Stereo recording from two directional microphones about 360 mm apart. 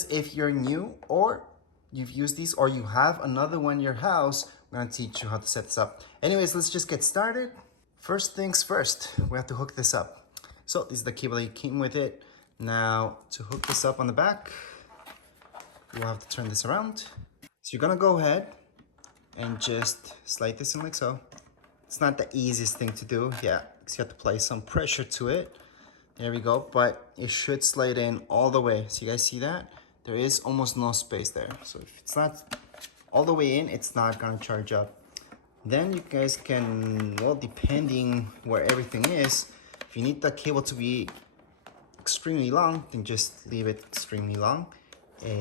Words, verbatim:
If you're new or you've used these or you have another one in your house, I'm going to teach you how to set this up. Anyways, let's just get started. First things first, we have to hook this up. So this is the cable that came with it. Now to hook this up on the back, we'll have to turn this around. So you're going to go ahead and just slide this in like so. It's not the easiest thing to do, yeah, because you have to apply some pressure to it. There we go, but it should slide in all the way. So you guys see that? There is almost no space there. So if it's not all the way in, it's not gonna charge up. Then you guys can, well, depending where everything is, if you need the cable to be extremely long, then just leave it extremely long.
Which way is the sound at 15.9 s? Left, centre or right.
Centre.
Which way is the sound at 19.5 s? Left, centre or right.
Centre.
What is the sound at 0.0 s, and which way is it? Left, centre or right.
Speech, centre.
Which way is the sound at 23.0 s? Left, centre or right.
Left.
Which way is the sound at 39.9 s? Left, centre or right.
Centre.